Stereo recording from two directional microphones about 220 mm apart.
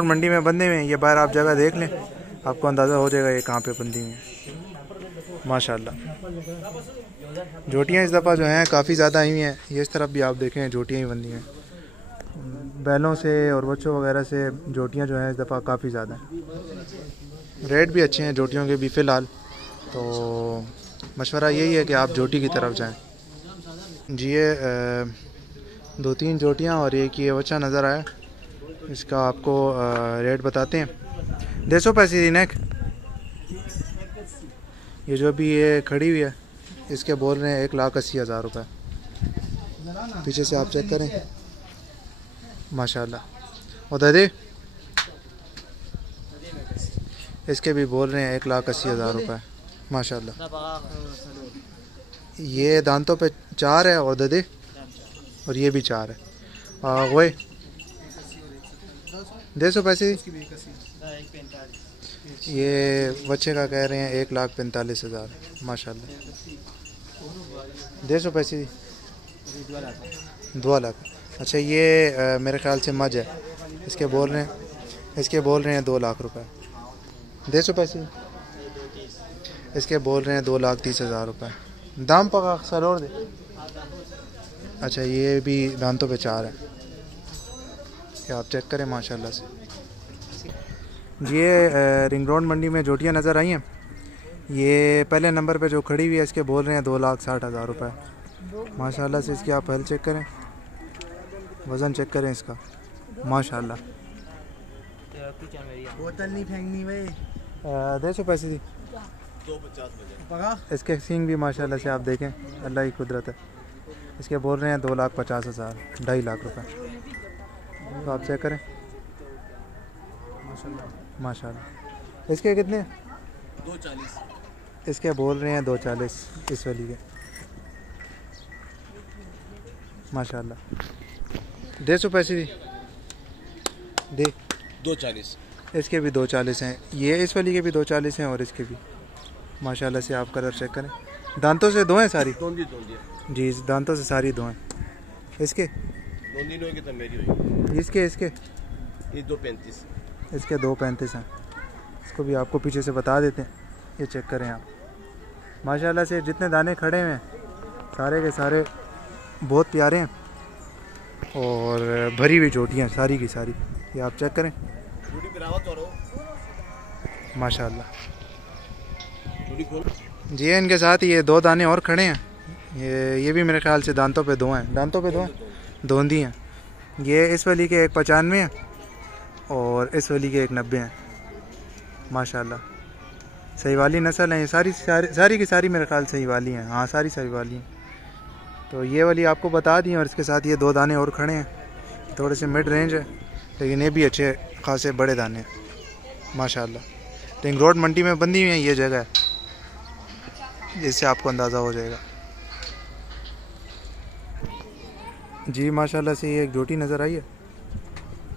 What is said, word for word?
मंडी में बंधे हुए हैं। ये बाहर आप जगह देख लें, आपको अंदाज़ा हो जाएगा ये कहाँ पे बंधी हुई है। माशाल्लाह जोटियाँ इस दफ़ा जो हैं काफ़ी ज़्यादा आई हुई हैं। ये इस तरफ भी आप देखें जोटियाँ ही बंधी हैं, बैलों से और बच्चों वगैरह से जोटियाँ जो हैं इस दफ़ा काफ़ी ज़्यादा हैं। रेट भी अच्छे हैं जोटियों के भी फ़िलहाल, तो मशवरा यही है कि आप जोटी की तरफ जाएँ। जी ये दो तीन जोटियाँ और एक ये बच्चा नज़र आया, इसका आपको रेट बताते हैं। डेढ़ सौ पैसे दी नेक। ये जो भी ये खड़ी हुई है इसके बोल रहे हैं एक लाख अस्सी हज़ार रुपये। पीछे से आप चेक करें माशाल्लाह। और दे इसके भी बोल रहे हैं एक लाख अस्सी हज़ार रुपये माशाल्लाह। ये दांतों पे चार है और दे और ये भी चार है। वो डेढ़ सौ पैसे। ये बच्चे का कह रहे हैं एक लाख पैंतालीस हज़ार माशाल्लाह। डेढ़ सौ पैसे दो लाख। अच्छा ये आ, मेरे ख्याल से मज है, इसके बोल रहे हैं इसके बोल रहे हैं दो लाख रुपए। डेढ़ सौ पैसे इसके बोल रहे हैं दो लाख तीस हज़ार रुपये। दाम पका सरोड़ दे। अच्छा ये भी दांतों पे चार है, क्या आप चेक करें माशाल्लाह से। ये रिंग रोड मंडी में जोटियाँ नज़र आई हैं। ये पहले नंबर पे जो खड़ी हुई है इसके बोल रहे हैं दो लाख साठ हज़ार रुपये माशाल्लाह से। इसकी आप हल चेक करें, वज़न चेक करें इसका माशाल्लाह। बोतल नहीं फेंकनी भाई। डेढ़ सौ पैसे दी। इसके सींग भी माशाल्लाह से आप देखें, अल्लाह की कुदरत है। इसके बोल रहे हैं दो लाख पचास हज़ार, ढाई लाख रुपए। तो आप चेक करें माशाल्लाह माशाल्लाह। इसके कितने? दो चालीस। इसके बोल रहे हैं दो चालीस इस वाली के माशाल्लाह। डेढ़ सौ पैसे दी दे। दो चालीस। इसके भी दो चालीस हैं। ये इस वाली के भी दो चालीस हैं और इसके भी माशाल्लाह से। आप कलर चेक करें। दांतों से दो हैं सारी? दोंदी दोंदी जी, दांतों से सारी दो हैं। इसके दोंदी नो की तो मेरी हुई। इसके इसके ये दो पैंतीस। इसके दो पैंतीस हैं। इसको भी आपको पीछे से बता देते हैं, ये चेक करें आप माशाल्लाह से। जितने दाने खड़े हुए हैं सारे के सारे बहुत प्यारे हैं और भरी हुई जोटियाँ सारी की सारी, ये आप चेक करें माशाल्लाह जी। है इनके साथ ये दो दाने और खड़े हैं। ये ये भी मेरे ख्याल से दांतों पे दो हैं, दांतों पे दो हैं, दोंदी हैं। ये इस वाली के एक पचानवे हैं और इस वाली के एक नब्बे हैं माशाल्लाह। सही वाली नस्ल है ये सारी सारी सारी की सारी मेरे ख्याल सही वाली हैं। हाँ सारी सही वाली हैं। तो ये वाली आपको बता दी और इसके साथ ये दो दाने और खड़े हैं, थोड़े से मिड रेंज है लेकिन ये भी अच्छे खासे बड़े दाने हैं माशाल्लाह। रिंग रोड मंडी में बंधी हुई है ये जगह है, जिससे आपको अंदाज़ा हो जाएगा जी माशाल्लाह से। ये एक जोटी नज़र आई है।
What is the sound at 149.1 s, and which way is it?
Speech, 50° left (ahead or behind).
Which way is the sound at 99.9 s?
30° left (ahead or behind).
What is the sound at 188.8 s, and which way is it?
Speech, 5° left (ahead or behind).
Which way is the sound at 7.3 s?
5° left (ahead or behind).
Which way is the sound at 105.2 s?
30° left (ahead or behind).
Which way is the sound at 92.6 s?
10° left (ahead or behind).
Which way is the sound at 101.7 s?
15° left (ahead or behind).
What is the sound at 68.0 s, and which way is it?
A man's voice, 10° left (ahead or behind).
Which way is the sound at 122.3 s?
20° left (ahead or behind).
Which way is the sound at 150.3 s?
10° left (ahead or behind).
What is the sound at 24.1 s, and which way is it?
Speech, centre (ahead or behind).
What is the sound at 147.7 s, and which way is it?
Speech, 5° left (ahead or behind).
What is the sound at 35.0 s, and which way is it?
Speech, centre (ahead or behind).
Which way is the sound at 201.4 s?
15° left (ahead or behind).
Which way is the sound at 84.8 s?
Centre (ahead or behind).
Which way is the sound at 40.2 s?
Centre (ahead or behind).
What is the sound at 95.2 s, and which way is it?
Speech, 25° left (ahead or behind).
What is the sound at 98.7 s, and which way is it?
Speech, 10° left (ahead or behind).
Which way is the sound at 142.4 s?
15° right (ahead or behind).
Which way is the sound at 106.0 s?
60° left (ahead or behind).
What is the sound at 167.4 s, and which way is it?
Speech, 5° left (ahead or behind).